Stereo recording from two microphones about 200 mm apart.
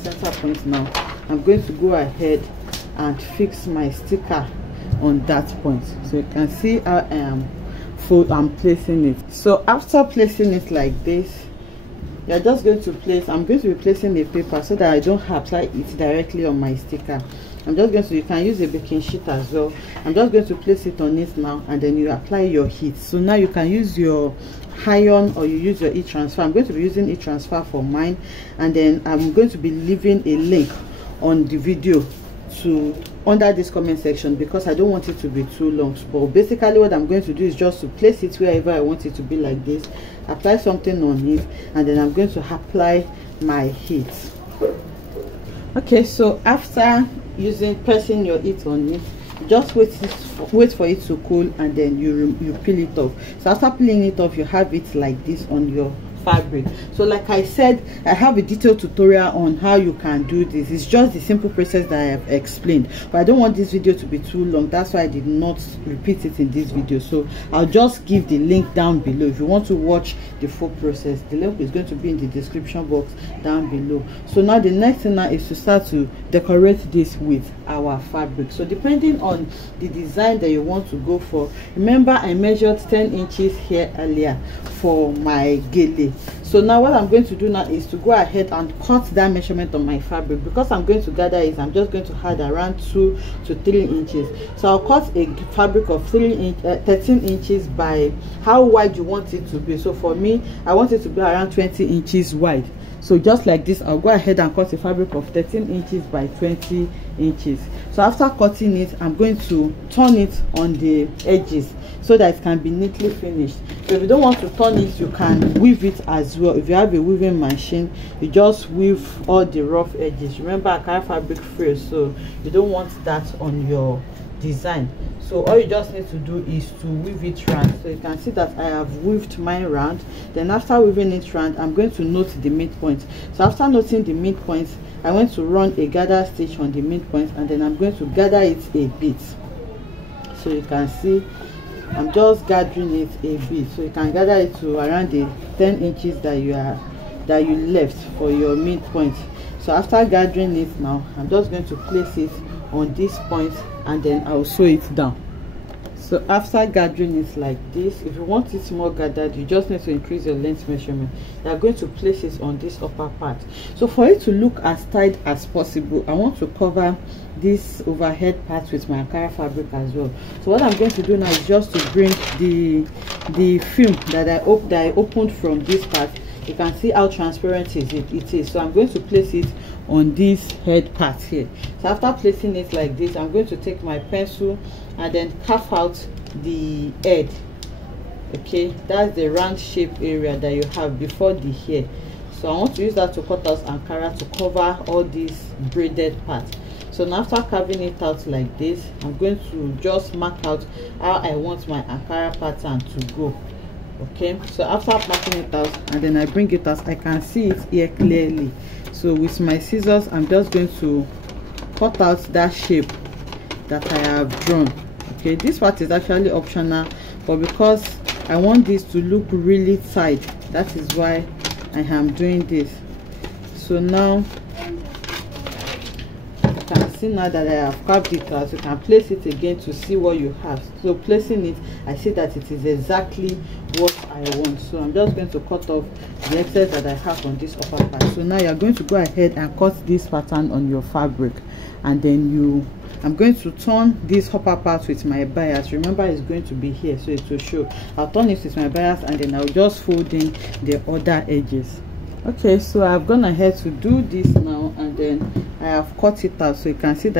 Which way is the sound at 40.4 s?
45° left (ahead or behind).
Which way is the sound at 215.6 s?
45° left (ahead or behind).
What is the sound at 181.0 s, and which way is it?
A woman's voice, 45° left (ahead or behind).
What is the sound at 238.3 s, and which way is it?
A woman's voice, 45° left (ahead or behind).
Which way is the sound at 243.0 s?
45° left (ahead or behind).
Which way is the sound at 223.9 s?
50° left (ahead or behind).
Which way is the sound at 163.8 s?
40° left (ahead or behind).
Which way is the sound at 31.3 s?
50° left (ahead or behind).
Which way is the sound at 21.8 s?
45° left (ahead or behind).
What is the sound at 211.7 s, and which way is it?
Speech, 45° left (ahead or behind).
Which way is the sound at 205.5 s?
45° left (ahead or behind).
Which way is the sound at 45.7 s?
15° left (ahead or behind).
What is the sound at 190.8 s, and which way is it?
Speech, 30° left (ahead or behind).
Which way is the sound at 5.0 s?
45° left (ahead or behind).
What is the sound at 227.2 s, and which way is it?
Speech, 40° left (ahead or behind).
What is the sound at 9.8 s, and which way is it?
Speech, 30° left (ahead or behind).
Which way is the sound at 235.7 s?
45° left (ahead or behind).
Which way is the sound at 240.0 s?
20° left (ahead or behind).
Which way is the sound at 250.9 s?
50° left (ahead or behind).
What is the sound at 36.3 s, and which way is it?
Speech, 45° left (ahead or behind).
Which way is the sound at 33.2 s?
50° left (ahead or behind).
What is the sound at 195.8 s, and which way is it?
Speech, 35° left (ahead or behind).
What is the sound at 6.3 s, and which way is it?
Speech, 45° left (ahead or behind).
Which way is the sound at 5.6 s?
20° left (ahead or behind).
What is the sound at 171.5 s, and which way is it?
A woman's voice, 50° left (ahead or behind).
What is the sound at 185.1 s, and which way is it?
Speech, 30° left (ahead or behind).